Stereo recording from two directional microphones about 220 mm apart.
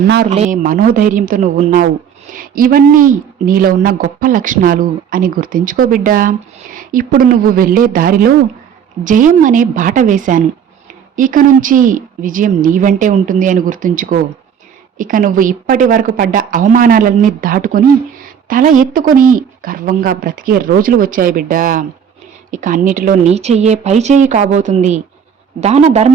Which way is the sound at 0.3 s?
30° right (ahead or behind).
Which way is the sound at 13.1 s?
35° right (ahead or behind).